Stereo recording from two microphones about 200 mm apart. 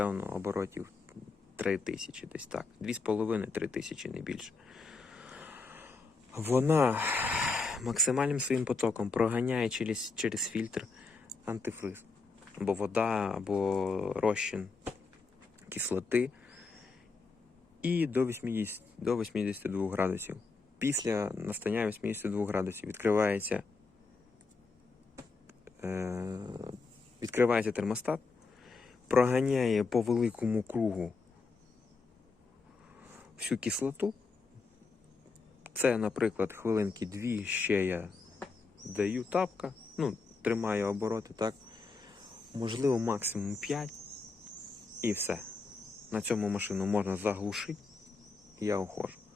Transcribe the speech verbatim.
певно, оборотів три тисячі десь так. дві з половиною - три тисячі, не більше. Вона максимальним своїм потоком проганяє через, через фільтр антифриз. Або вода, або розчин кислоти. І до вісімдесят, до вісімдесят два градусів. Після настання вісімдесят два градусів відкривається, е, відкривається термостат, проганяє по великому кругу всю кислоту. Це, наприклад, хвилинки дві ще я даю тапка, ну, тримаю обороти, так, можливо, максимум п'ять, і все. На цьому машину можна заглушити, і я уходжу.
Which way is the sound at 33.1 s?
5° right (ahead or behind).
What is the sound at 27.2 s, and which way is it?
Speech, 10° right (ahead or behind).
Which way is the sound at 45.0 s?
10° right (ahead or behind).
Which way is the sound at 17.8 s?
10° right (ahead or behind).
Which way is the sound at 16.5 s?
5° right (ahead or behind).